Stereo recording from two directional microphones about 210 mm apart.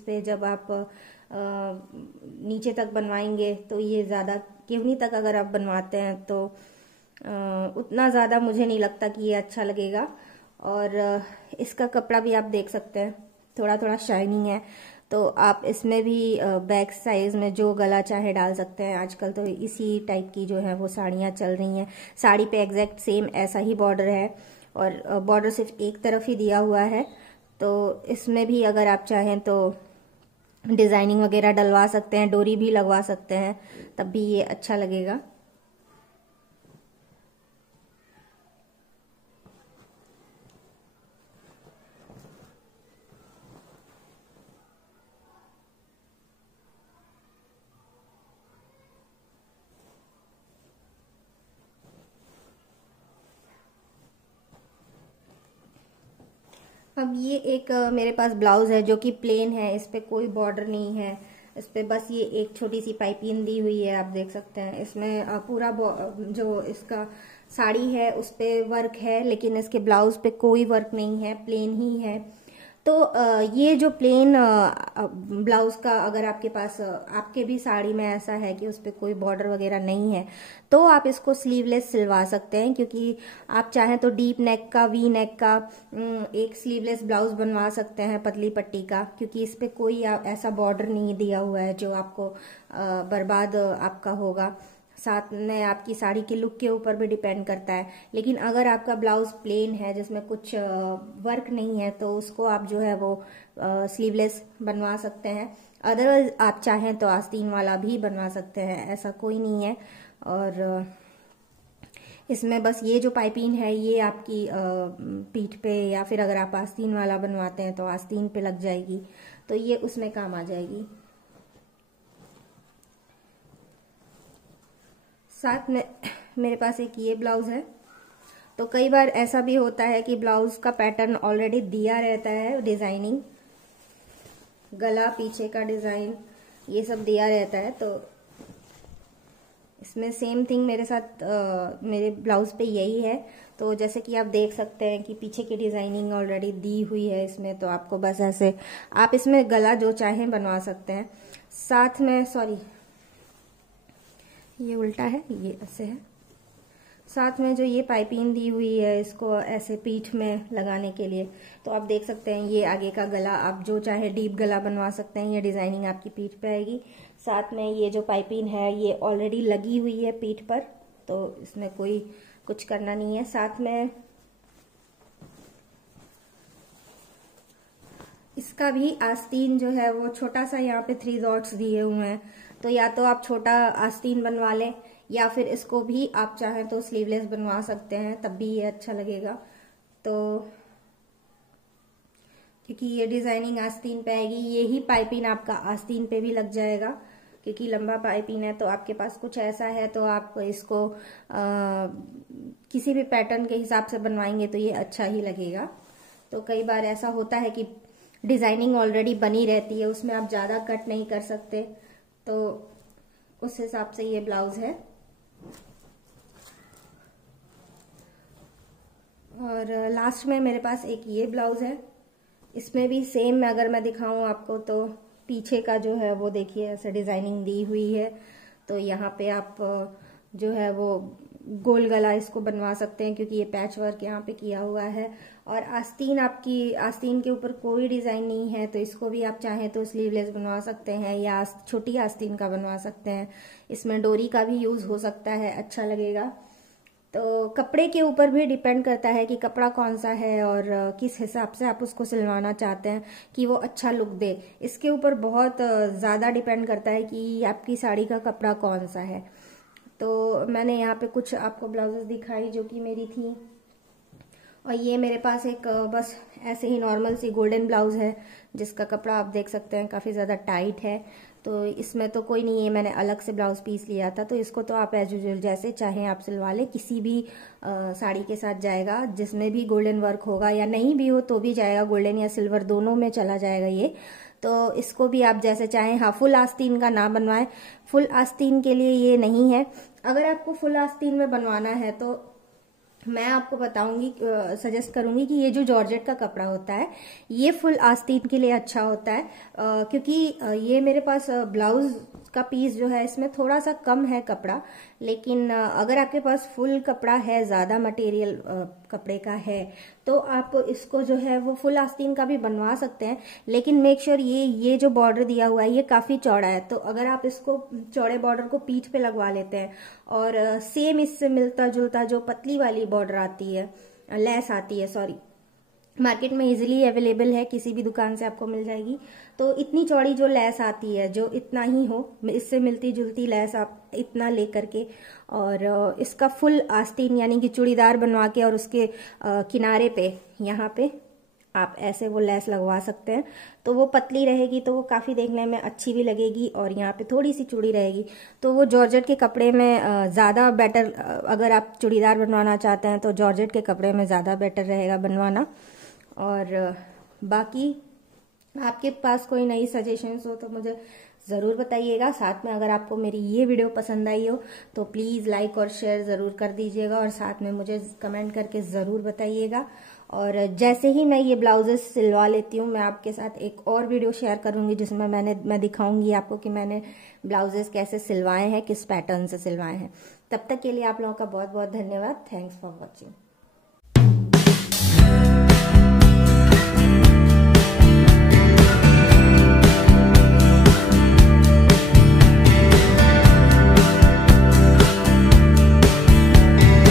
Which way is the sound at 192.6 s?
45° right (ahead or behind).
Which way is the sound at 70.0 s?
45° right (ahead or behind).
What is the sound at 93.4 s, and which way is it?
A woman's voice, 45° right (ahead or behind).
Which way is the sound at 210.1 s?
45° right (ahead or behind).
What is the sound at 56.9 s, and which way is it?
A woman's voice, 45° right (ahead or behind).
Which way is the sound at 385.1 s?
Centre (ahead or behind).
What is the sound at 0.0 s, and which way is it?
A woman's voice, 45° right (ahead or behind).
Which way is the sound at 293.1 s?
45° right (ahead or behind).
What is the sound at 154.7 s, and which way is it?
A woman's voice, 45° right (ahead or behind).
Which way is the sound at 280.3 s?
45° right (ahead or behind).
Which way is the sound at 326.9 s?
45° right (ahead or behind).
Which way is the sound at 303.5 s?
45° right (ahead or behind).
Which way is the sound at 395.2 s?
Centre (ahead or behind).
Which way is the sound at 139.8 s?
45° right (ahead or behind).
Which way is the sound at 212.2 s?
45° right (ahead or behind).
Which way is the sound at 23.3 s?
45° right (ahead or behind).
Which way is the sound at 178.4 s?
45° right (ahead or behind).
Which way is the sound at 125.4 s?
45° right (ahead or behind).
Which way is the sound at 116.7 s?
45° right (ahead or behind).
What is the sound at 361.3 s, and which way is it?
A woman's voice, 40° right (ahead or behind).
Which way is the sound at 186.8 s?
40° right (ahead or behind).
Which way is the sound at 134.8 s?
45° right (ahead or behind).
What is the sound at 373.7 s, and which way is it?
A woman's voice, 40° right (ahead or behind).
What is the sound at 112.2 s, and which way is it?
A woman's voice, 45° right (ahead or behind).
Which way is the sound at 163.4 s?
45° right (ahead or behind).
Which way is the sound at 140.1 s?
45° right (ahead or behind).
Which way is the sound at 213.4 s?
45° right (ahead or behind).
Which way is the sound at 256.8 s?
45° right (ahead or behind).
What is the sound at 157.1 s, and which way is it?
A woman's voice, 45° right (ahead or behind).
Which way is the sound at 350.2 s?
45° right (ahead or behind).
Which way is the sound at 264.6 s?
45° right (ahead or behind).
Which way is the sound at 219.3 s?
45° right (ahead or behind).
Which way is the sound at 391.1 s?
Centre (ahead or behind).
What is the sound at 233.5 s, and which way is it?
Speech, 45° right (ahead or behind).